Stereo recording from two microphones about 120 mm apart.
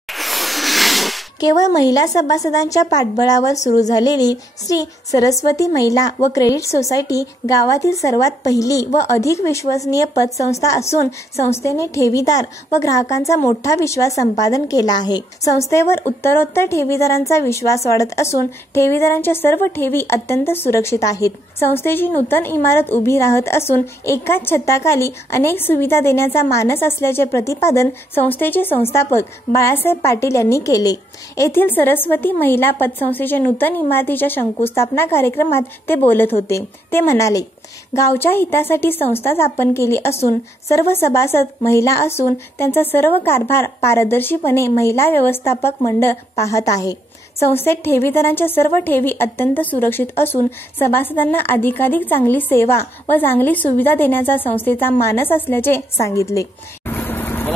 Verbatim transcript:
केवळ महिला सभासदांच्या पाठबळावर सुरू झालेली श्री सरस्वती महिला व क्रेडिट सोसायटी गावातील सर्वात पहिली व अधिक विश्वसनीय पतसंस्था असून संस्थेने ठेवीदार व ग्राहकांचा मोठा विश्वास संपादन केला आहे। संस्थेवर उत्तरोत्तर ठेवीदारांचा विश्वास वाढत असून ठेवीदारांच्या सर्व ठेवी अत्यंत सुरक्षित आहेत। संस्थेची नूतन इमारत उभी राहत असून एकाच छताखाली अनेक सुविधा देण्याचा मानस असल्याचे प्रतिपादन संस्थेचे संस्थापक बाळासाहेब पाटील यांनी केले। येथील सरस्वती महिला पतसंस्थेच्या नूतन इमारतीच्या शंकुस्थापना कार्यक्रमात ते बोलत होते। ते म्हणाले, गावच्या हितासाठी संस्था स्थापन केली असून सर्व सभासद महिला असून त्यांचा सर्व कारभार पारदर्शीपणे महिला व्यवस्थापक मंडळ पाहत आहे। संस्थेत ठेवीदारांच्या सर्व ठेवी अत्यंत सुरक्षित असून सभासदांना अधिकाधिक चांगली सेवा व चांगली सुविधा देण्याचा संस्थेचा मानस असल्याचे सांगितले।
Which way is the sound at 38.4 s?
20° left (ahead or behind).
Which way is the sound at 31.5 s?
15° left (ahead or behind).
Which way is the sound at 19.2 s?
20° left (ahead or behind).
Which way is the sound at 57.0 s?
15° left (ahead or behind).